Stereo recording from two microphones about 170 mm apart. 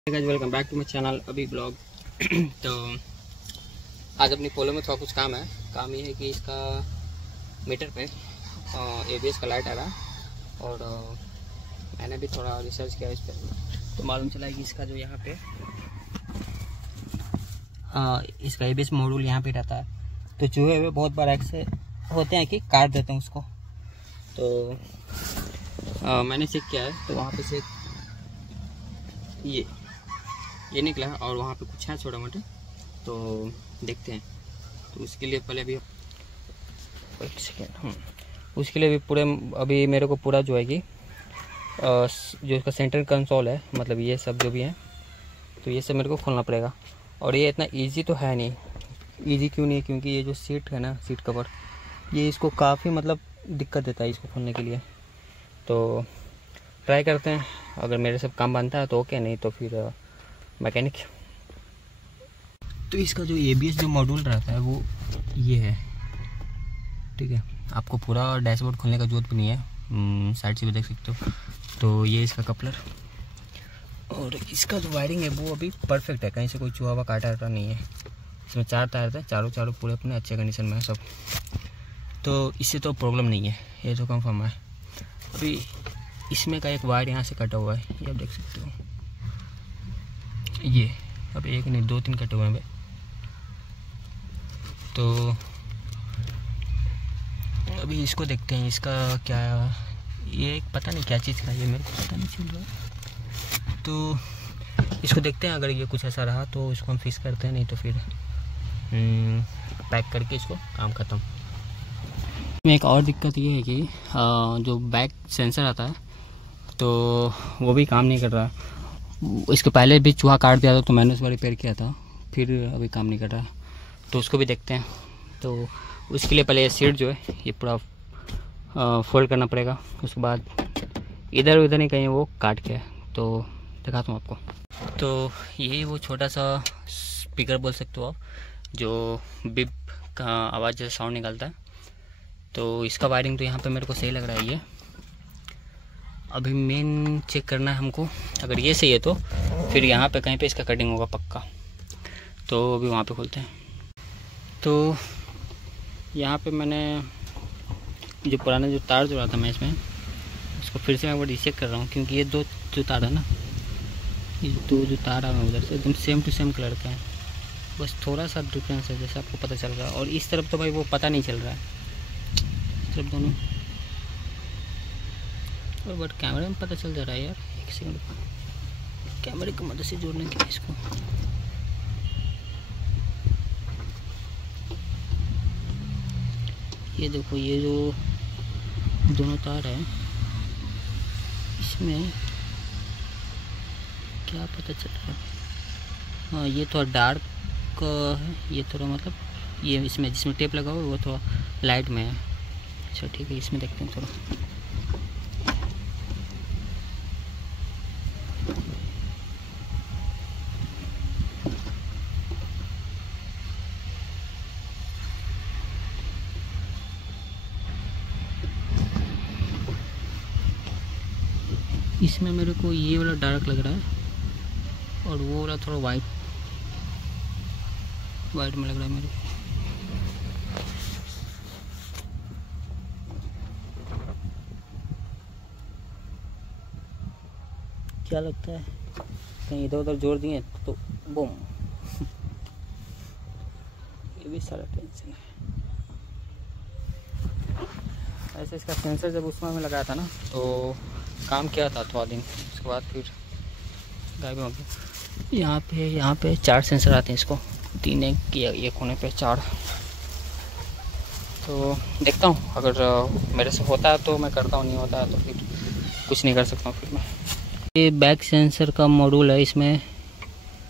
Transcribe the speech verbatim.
Guys welcome back to my channel अभी blog. तो आज अपनी पोलो में थोड़ा कुछ काम है। काम ये है कि इसका मीटर पे एबीएस का लाइट आ रहा है और आ, मैंने भी थोड़ा रिसर्च किया इस पर, तो मालूम चला कि इसका जो यहाँ पे आ, इसका एबीएस मॉड्यूल यहाँ पे रहता है। तो चूहे हुए बहुत बार ऐसे होते हैं कि काट देते हैं उसको। तो आ, मैंने चेक किया है तो वहाँ पे से ये ये निकला है और वहाँ पे कुछ है छोटा मोटा, तो देखते हैं। तो उसके लिए पहले अभी एक सेकेंड उसके लिए भी पूरे अभी मेरे को पूरा जो है कि जो इसका सेंटर कंसोल है, मतलब ये सब जो भी है, तो ये सब मेरे को खोलना पड़ेगा। और ये इतना इजी तो है नहीं। इजी क्यों नहीं है? क्योंकि ये जो सीट है ना, सीट कवर, ये इसको काफ़ी मतलब दिक्कत देता है इसको खोलने के लिए। तो ट्राई करते हैं, अगर मेरे सब काम बनता है तो ओके, नहीं तो फिर मैकेनिक। तो इसका जो एबीएस जो मॉड्यूल रहता है वो ये है, ठीक है। आपको पूरा डैशबोर्ड खोलने का जरूरत भी नहीं है, साइड से भी देख सकते हो। तो ये इसका कपलर और इसका जो वायरिंग है वो अभी परफेक्ट है, कहीं से कोई चूहा हुआ काटा रहता नहीं है। इसमें चार टायर थे, चारों चारों पूरे अपने अच्छे कंडीशन में है सब, तो इससे तो प्रॉब्लम नहीं है, ये तो कंफर्म है। अभी इसमें का एक वायर यहाँ से कटा हुआ है, ये आप देख सकते हो। ये अब एक नहीं दो तीन कटे हुए हैं। तो अभी इसको देखते हैं, इसका क्या, ये पता नहीं क्या चीज़ का, ये मेरे को पता नहीं चल रहा। तो इसको देखते हैं, अगर ये कुछ ऐसा रहा तो इसको हम फिक्स करते हैं, नहीं तो फिर पैक करके इसको काम ख़त्म। में एक और दिक्कत ये है कि जो बैक सेंसर आता है तो वो भी काम नहीं कर रहा। इसके पहले भी चूहा काट दिया था तो मैंने उसको रिपेयर किया था, फिर अभी काम नहीं कर रहा, तो उसको भी देखते हैं। तो उसके लिए पहले ये सीट जो है ये पूरा फोल्ड करना पड़ेगा, उसके बाद इधर उधर नहीं कहीं वो काट के, तो दिखाता हूँ आपको। तो यही वो छोटा सा स्पीकर बोल सकते हो आप, जो बिप का आवाज़ जैसे साउंड निकालता है। तो इसका वायरिंग तो यहाँ पे मेरे को सही लग रहा है। ये अभी मेन चेक करना है हमको, अगर ये सही है तो फिर यहाँ पे कहीं पे इसका कटिंग होगा पक्का, तो अभी वहाँ पे खोलते हैं। तो यहाँ पे मैंने जो पुराना जो तार जो रहा था मैं इसमें उसको फिर से मैं एक बार चेक कर रहा हूँ, क्योंकि ये दो जो तार है ना, ये दो जो तार है उधर से एकदम सेम टू सेम कलर का है, बस थोड़ा सा डिफरेंस है जैसे आपको पता चल रहा है। और इस तरफ तो भाई वो पता नहीं चल रहा है, इस तरफ दोनों, और बट कैमरे में पता चल जा रहा है यार। एक सेकंड, कैमरे की मदद से जोड़ने के लिए इसको, ये देखो ये जो दोनों तार है इसमें क्या पता चल रहा है। हाँ, ये थोड़ा डार्क है, ये थोड़ा मतलब ये इसमें जिसमें टेप लगा हुआ है वो थोड़ा लाइट में है। अच्छा ठीक है, इसमें देखते हैं थोड़ा। इसमें मेरे को ये वाला डार्क लग रहा है और वो वाला थोड़ा वाइट वाइट में लग रहा है मेरे को। क्या लगता है कहीं इधर उधर जोड़ दिए तो बूम ये भी सारा टेंशन है। ऐसे इसका सेंसर जब उसमें में लगाया था ना तो काम किया था थोड़ा दिन, उसके बाद फिर गायब हो गया। यहाँ पे यहाँ पे चार सेंसर आते हैं इसको, तीन एक ये कोने पे चार। तो देखता हूँ, अगर मेरे से होता है तो मैं करता हूँ, नहीं होता है तो फिर कुछ नहीं कर सकता हूँ फिर मैं। ये बैक सेंसर का मॉड्यूल है, इसमें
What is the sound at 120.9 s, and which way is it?
Speech, 50° left (ahead or behind).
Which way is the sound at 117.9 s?
30° right (ahead or behind).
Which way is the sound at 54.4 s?
5° right (ahead or behind).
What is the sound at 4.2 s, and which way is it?
Speech, centre (ahead or behind).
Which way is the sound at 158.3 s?
Centre (ahead or behind).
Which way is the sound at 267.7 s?
5° right (ahead or behind).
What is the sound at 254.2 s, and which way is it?
Speech, centre (ahead or behind).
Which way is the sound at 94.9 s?
Centre (ahead or behind).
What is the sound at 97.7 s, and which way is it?
Speech, 10° left (ahead or behind).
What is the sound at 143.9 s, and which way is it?
Speech, 20° left (ahead or behind).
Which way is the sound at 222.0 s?
5° left (ahead or behind).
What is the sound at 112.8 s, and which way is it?
Speech, 45° left (ahead or behind).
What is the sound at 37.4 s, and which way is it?
Speech, 5° left (ahead or behind).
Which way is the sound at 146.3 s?
15° left (ahead or behind).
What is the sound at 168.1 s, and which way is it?
Speech, centre (ahead or behind).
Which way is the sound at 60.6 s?
Centre (ahead or behind).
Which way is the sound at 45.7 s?
5° right (ahead or behind).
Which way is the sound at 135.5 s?
Centre (ahead or behind).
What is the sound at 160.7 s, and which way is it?
Speech, centre (ahead or behind).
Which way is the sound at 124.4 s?
10° left (ahead or behind).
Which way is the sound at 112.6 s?
45° left (ahead or behind).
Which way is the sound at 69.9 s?
10° left (ahead or behind).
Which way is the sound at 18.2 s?
40° right (ahead or behind).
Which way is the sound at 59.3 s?
10° left (ahead or behind).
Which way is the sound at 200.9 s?
5° right (ahead or behind).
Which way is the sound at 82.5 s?
10° left (ahead or behind).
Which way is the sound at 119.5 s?
25° left (ahead or behind).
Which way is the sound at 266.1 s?
15° left (ahead or behind).